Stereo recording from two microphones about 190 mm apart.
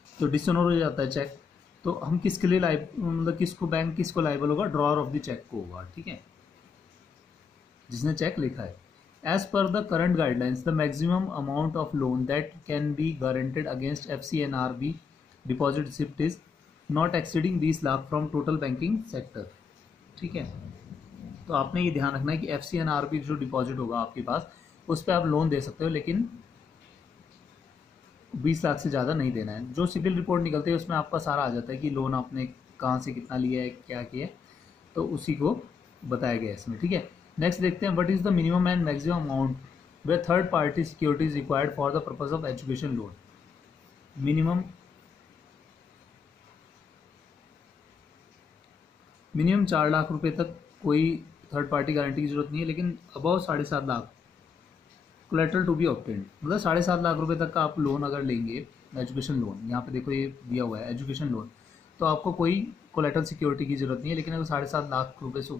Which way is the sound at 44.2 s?
5° left (ahead or behind).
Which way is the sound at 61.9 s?
10° left (ahead or behind).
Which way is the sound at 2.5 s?
5° left (ahead or behind).